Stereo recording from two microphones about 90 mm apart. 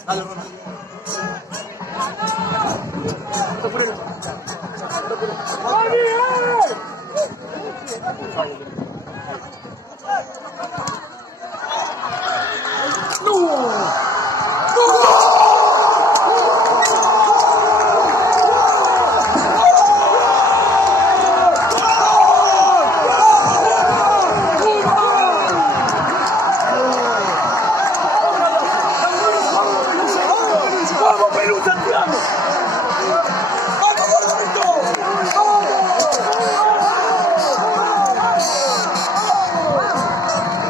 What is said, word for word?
Dale, Rona.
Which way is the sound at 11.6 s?
35° left (ahead or behind).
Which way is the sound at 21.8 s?
30° left (ahead or behind).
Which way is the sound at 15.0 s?
35° left (ahead or behind).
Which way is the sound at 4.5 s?
30° left (ahead or behind).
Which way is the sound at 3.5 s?
35° right (ahead or behind).